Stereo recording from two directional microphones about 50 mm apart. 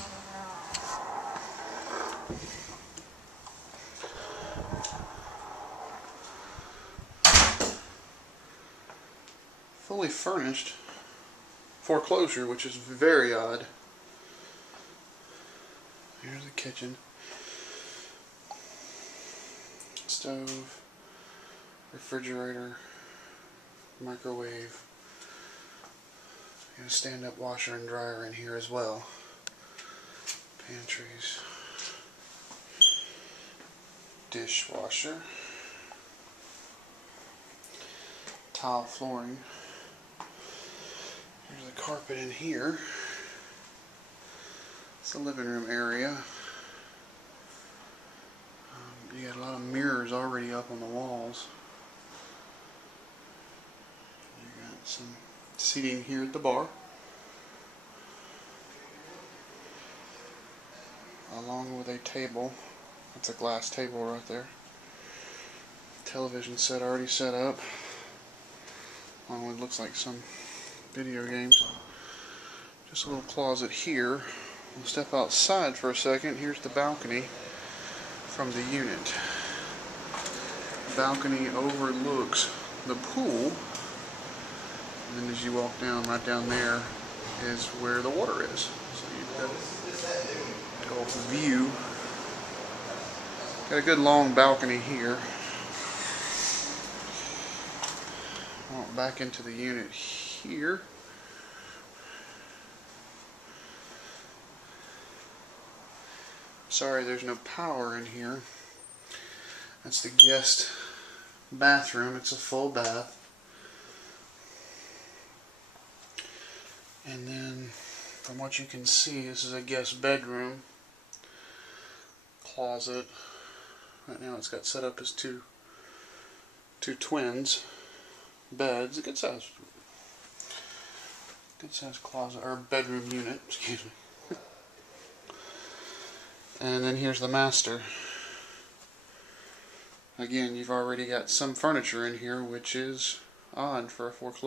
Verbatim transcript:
Fully furnished foreclosure, which is very odd. Here's the kitchen. Stove, refrigerator, microwave. And a stand-up washer and dryer in here as well. Pantries. Dishwasher. Tile flooring. There's the carpet in here. It's the living room area. Um, you got a lot of mirrors already up on the walls. You got some seating here at the bar. Along with a table. That's a glass table right there. Television set already set up. Along with looks like some video games. Just a little closet here. We'll step outside for a second. Here's the balcony from the unit. The balcony overlooks the pool. And then as you walk down, right down there is where the water is. So you've got a Gulf view. Got a good long balcony here. Walk back into the unit here. Sorry, there's no power in here. That's the guest bathroom. It's a full bath. And then, from what you can see, this is a guest bedroom. Closet. Right now it's got set up as two two twins. Beds. A good size good size closet, or bedroom unit, excuse me. And then here's the master. Again, you've already got some furniture in here, which is odd for a foreclosure.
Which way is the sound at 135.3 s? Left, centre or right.
Centre.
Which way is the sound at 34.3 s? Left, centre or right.
Right.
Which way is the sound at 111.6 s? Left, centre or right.
Right.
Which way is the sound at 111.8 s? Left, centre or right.
Right.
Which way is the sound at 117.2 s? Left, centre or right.
Centre.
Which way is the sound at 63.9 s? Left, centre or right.
Centre.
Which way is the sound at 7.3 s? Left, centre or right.
Centre.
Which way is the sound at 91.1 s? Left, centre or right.
Centre.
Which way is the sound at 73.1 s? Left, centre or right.
Right.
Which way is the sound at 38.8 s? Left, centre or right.
Right.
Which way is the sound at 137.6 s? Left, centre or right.
Centre.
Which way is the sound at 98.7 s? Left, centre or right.
Centre.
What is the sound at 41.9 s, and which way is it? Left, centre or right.
Speech, centre.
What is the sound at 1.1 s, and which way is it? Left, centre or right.
Vehicle, right.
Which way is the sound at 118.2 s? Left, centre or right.
Centre.